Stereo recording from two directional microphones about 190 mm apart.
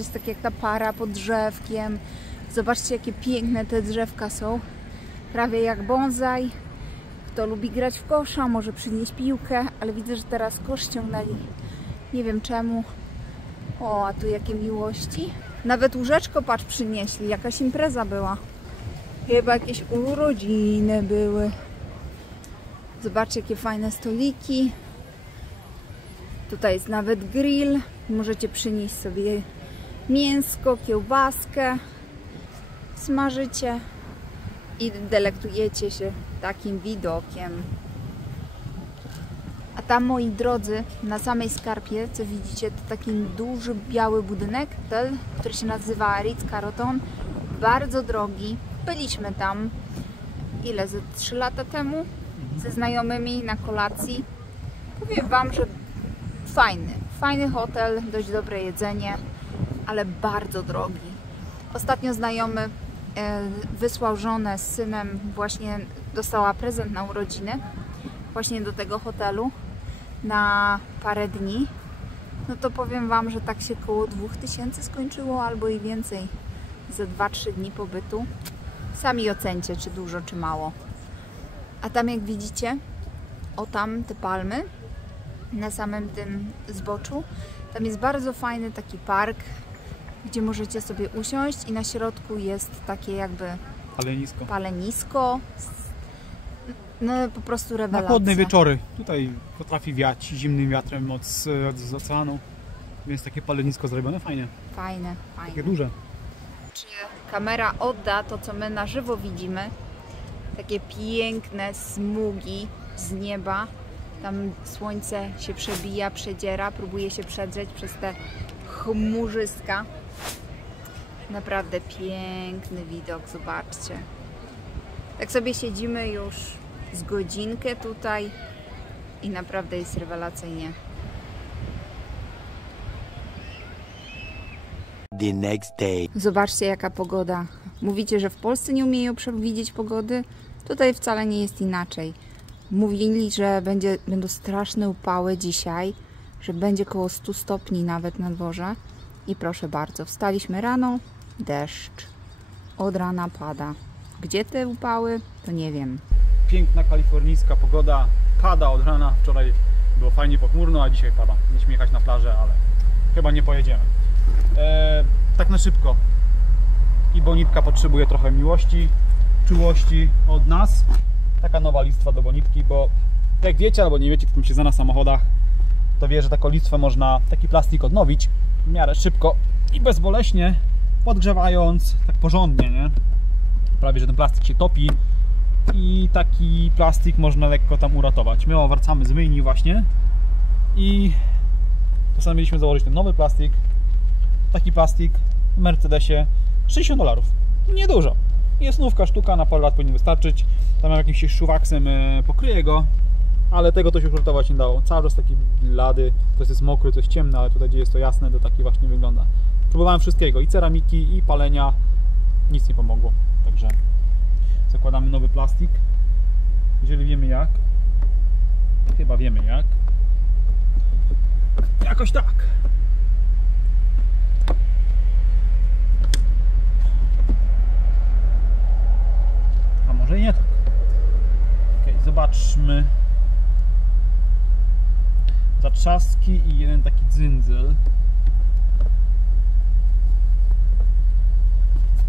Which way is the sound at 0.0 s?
5° right (ahead or behind).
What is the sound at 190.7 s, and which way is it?
Speech, 35° left (ahead or behind).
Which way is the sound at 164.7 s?
25° right (ahead or behind).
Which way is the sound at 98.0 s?
45° left (ahead or behind).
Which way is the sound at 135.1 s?
Centre (ahead or behind).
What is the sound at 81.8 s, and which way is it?
Speech, centre (ahead or behind).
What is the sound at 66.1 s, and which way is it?
Speech, 5° left (ahead or behind).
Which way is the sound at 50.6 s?
10° left (ahead or behind).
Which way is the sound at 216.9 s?
35° left (ahead or behind).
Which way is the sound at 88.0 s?
Centre (ahead or behind).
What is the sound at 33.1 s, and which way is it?
Speech, 5° left (ahead or behind).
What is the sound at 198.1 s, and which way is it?
Speech, 30° left (ahead or behind).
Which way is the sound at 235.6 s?
45° left (ahead or behind).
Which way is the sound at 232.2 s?
45° left (ahead or behind).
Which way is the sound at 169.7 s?
5° right (ahead or behind).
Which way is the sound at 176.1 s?
20° left (ahead or behind).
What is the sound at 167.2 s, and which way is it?
Speech, 5° left (ahead or behind).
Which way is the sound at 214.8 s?
35° left (ahead or behind).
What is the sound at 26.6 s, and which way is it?
Speech, 10° left (ahead or behind).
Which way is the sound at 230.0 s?
45° left (ahead or behind).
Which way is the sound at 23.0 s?
5° left (ahead or behind).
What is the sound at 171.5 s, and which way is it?
Speech, 25° left (ahead or behind).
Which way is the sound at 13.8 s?
5° right (ahead or behind).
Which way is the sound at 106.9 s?
5° right (ahead or behind).